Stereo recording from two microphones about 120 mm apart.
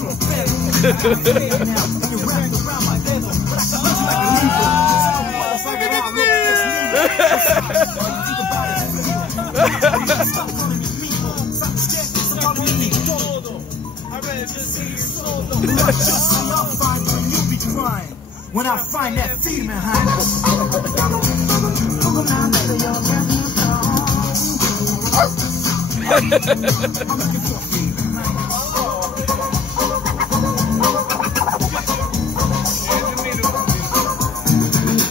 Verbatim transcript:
When I find that feed behind us.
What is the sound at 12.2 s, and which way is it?
Music, 40° left (ahead or behind).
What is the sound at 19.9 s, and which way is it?
Music, 10° left (ahead or behind).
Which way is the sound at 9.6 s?
5° right (ahead or behind).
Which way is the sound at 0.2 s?
20° left (ahead or behind).